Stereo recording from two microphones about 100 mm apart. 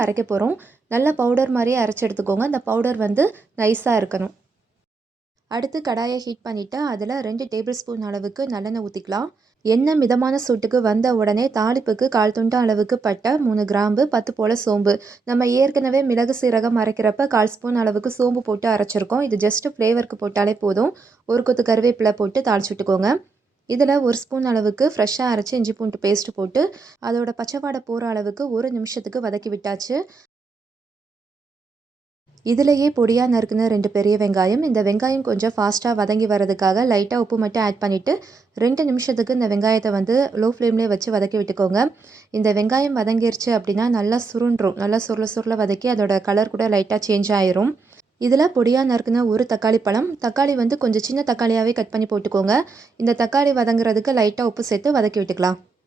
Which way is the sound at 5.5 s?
40° right (ahead or behind).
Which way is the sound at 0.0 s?
30° right (ahead or behind).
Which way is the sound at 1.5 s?
25° right (ahead or behind).